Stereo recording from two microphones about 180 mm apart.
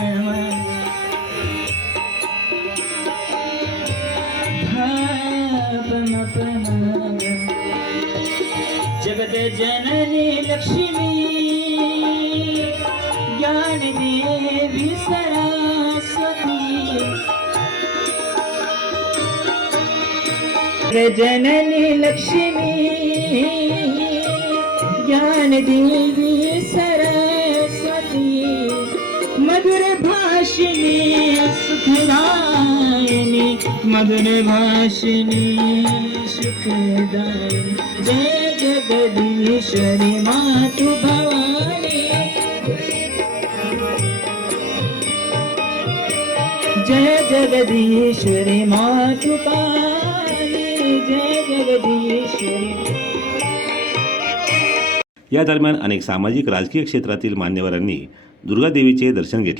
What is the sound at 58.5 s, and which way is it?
Speech, 30° right (ahead or behind).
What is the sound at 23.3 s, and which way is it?
Music, 50° right (ahead or behind).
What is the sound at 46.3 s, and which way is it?
Music, 45° right (ahead or behind).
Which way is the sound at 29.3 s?
55° right (ahead or behind).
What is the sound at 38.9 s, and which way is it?
Music, 90° right.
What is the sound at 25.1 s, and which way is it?
Music, 50° right (ahead or behind).